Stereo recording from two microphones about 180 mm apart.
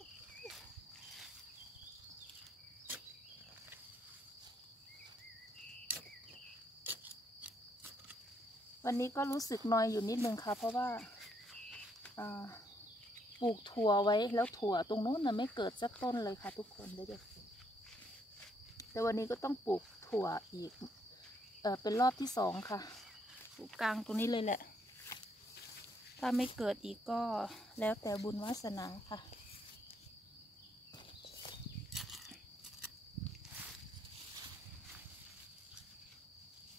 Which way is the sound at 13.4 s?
25° left (ahead or behind).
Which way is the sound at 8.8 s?
15° left (ahead or behind).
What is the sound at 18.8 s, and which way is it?
Speech, 15° left (ahead or behind).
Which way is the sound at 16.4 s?
5° left (ahead or behind).